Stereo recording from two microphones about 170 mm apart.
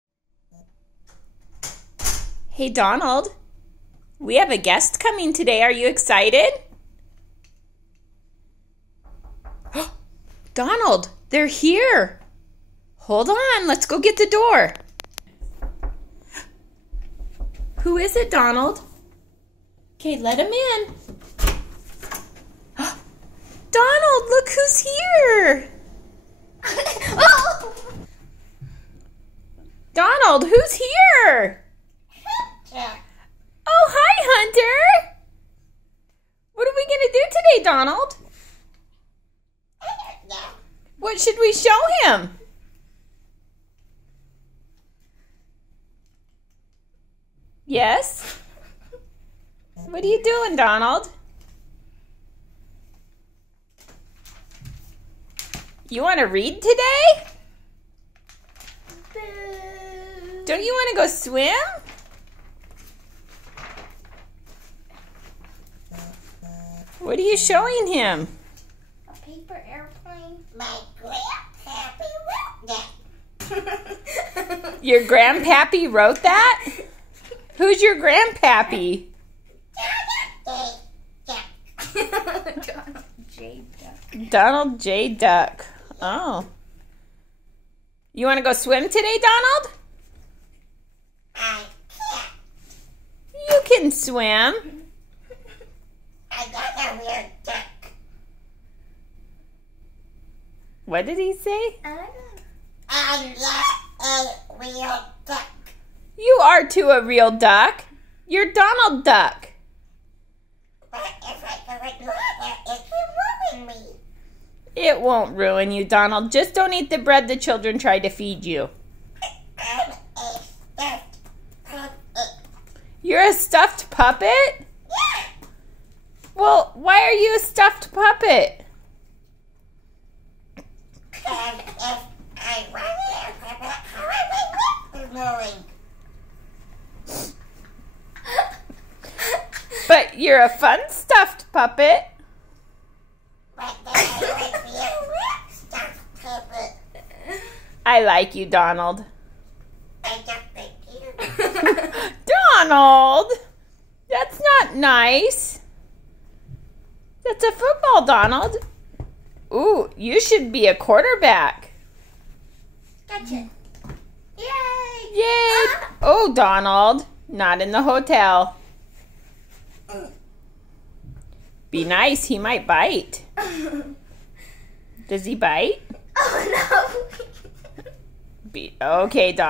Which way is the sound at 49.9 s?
Centre (ahead or behind).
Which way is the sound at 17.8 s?
15° left (ahead or behind).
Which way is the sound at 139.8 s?
Centre (ahead or behind).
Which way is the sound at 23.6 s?
10° left (ahead or behind).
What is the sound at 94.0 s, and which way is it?
A woman's voice, 5° right (ahead or behind).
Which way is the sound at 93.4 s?
Centre (ahead or behind).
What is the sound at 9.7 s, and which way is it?
Dog, 10° left (ahead or behind).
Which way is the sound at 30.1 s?
5° left (ahead or behind).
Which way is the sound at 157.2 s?
5° left (ahead or behind).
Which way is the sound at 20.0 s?
35° left (ahead or behind).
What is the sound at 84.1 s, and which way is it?
Speech, 5° left (ahead or behind).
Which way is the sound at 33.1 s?
5° left (ahead or behind).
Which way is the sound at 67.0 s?
Centre (ahead or behind).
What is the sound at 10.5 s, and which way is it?
Speech, centre (ahead or behind).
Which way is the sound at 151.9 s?
Centre (ahead or behind).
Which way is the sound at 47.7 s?
5° right (ahead or behind).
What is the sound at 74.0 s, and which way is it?
A woman's voice, centre (ahead or behind).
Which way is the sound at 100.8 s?
5° left (ahead or behind).